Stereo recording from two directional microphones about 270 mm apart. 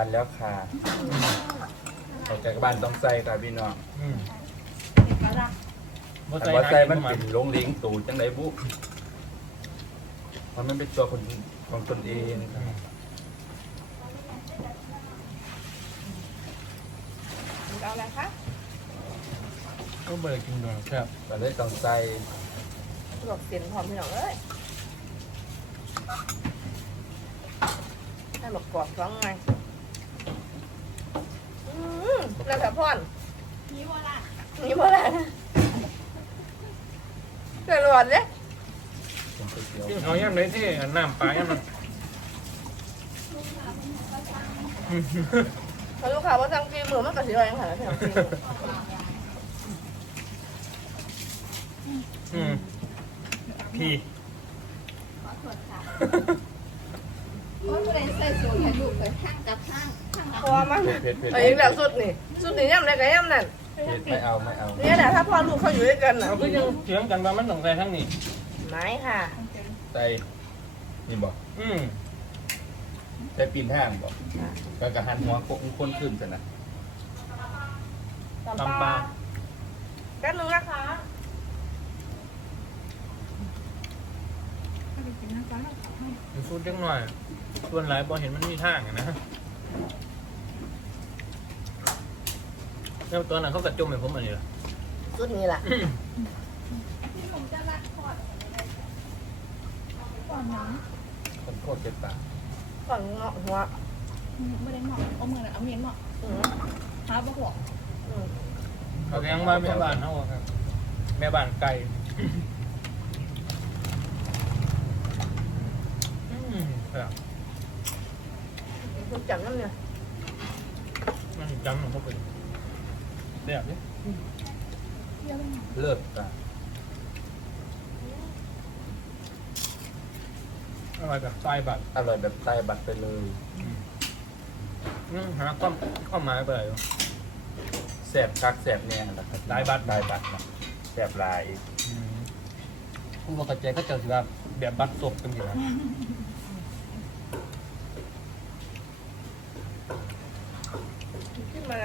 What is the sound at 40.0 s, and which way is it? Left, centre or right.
Speech, centre.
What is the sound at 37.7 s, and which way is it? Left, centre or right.
Speech, centre.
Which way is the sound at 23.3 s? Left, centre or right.
Centre.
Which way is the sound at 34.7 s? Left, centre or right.
Centre.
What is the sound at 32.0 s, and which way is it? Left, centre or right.
Speech, centre.